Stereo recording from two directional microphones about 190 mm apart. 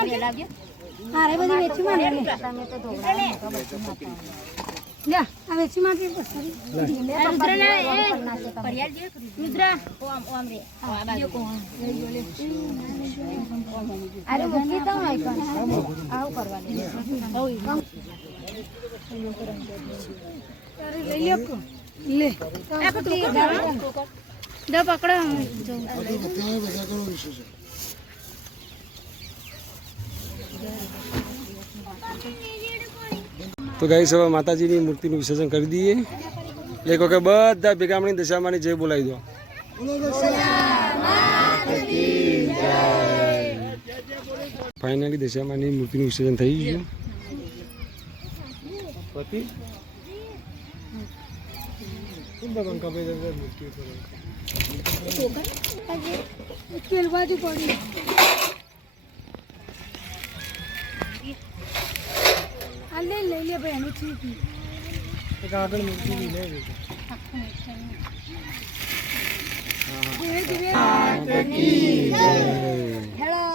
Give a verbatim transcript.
હારે બધી વેચી માં તમે તો ઢોકળા લે આ વેચી માં કે પસરી રુદ્ર ના એ પરિયાલ જે રુદ્ર ઓમ ઓમ રે આ બાજુ કોણ અરે મૂકી તો આઈ કોણ આવ કરવા દે અરે લઈ લે કો લે આ તો દો પકડો જો બધા બધા કરો વિશે तो गाइस હવે માતાજીની મૂર્તિનું વિસર્જન કરી દઈએ એક વખત બધા ભેગામણી દશામાની જય બોલાવી દો ફાઇનલી દશામાની મૂર્તિનું વિસર્જન થઈ ગયું પતિ ભગવાન કપે મૂર્તિ કેલ બાજુ પડી ले ले ले बहन ठीक है एक आगल मूर्ति भी ले हां हां की जय हेलो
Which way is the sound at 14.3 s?
10° left (ahead or behind).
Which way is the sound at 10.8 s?
60° left (ahead or behind).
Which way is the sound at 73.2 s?
40° right (ahead or behind).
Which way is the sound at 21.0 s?
40° left (ahead or behind).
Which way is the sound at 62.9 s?
15° left (ahead or behind).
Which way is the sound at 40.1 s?
20° left (ahead or behind).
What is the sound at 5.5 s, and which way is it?
Speech, 20° right (ahead or behind).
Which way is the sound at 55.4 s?
35° left (ahead or behind).